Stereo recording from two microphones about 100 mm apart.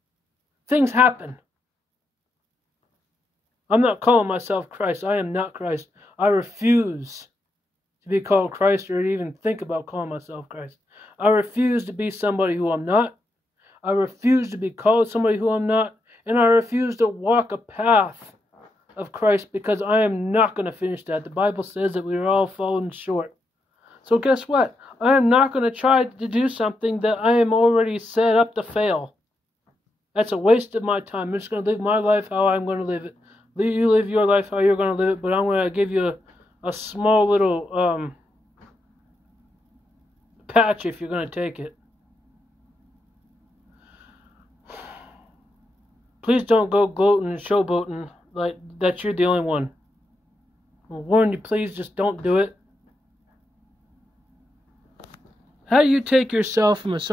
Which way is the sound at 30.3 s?
15° right (ahead or behind).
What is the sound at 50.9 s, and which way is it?
Speech, 15° right (ahead or behind).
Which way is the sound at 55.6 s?
5° right (ahead or behind).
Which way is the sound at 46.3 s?
15° right (ahead or behind).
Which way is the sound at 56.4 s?
30° right (ahead or behind).